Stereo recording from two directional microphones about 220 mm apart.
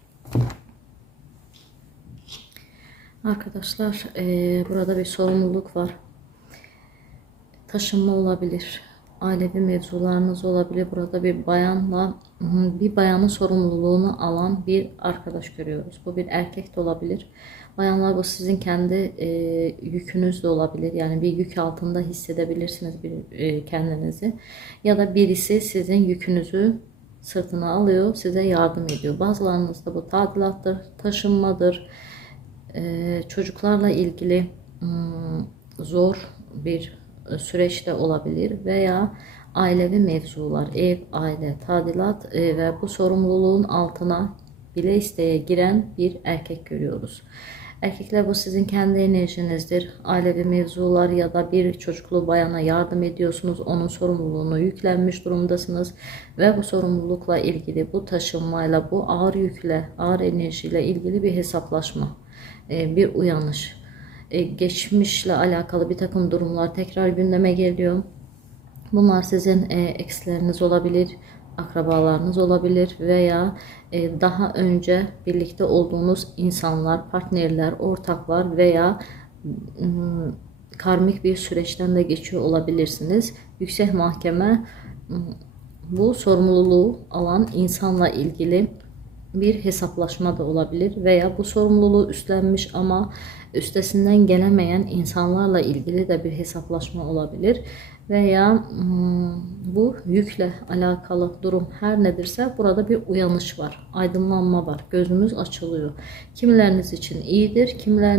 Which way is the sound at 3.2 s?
45° right (ahead or behind).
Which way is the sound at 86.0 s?
50° right (ahead or behind).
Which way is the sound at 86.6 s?
50° right (ahead or behind).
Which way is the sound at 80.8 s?
50° right (ahead or behind).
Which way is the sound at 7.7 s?
45° right (ahead or behind).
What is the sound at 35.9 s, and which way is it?
Speech, 45° right (ahead or behind).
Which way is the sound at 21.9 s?
45° right (ahead or behind).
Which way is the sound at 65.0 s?
45° right (ahead or behind).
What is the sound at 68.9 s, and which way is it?
Speech, 50° right (ahead or behind).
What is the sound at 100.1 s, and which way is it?
Speech, 45° right (ahead or behind).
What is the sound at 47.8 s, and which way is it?
A woman's voice, 45° right (ahead or behind).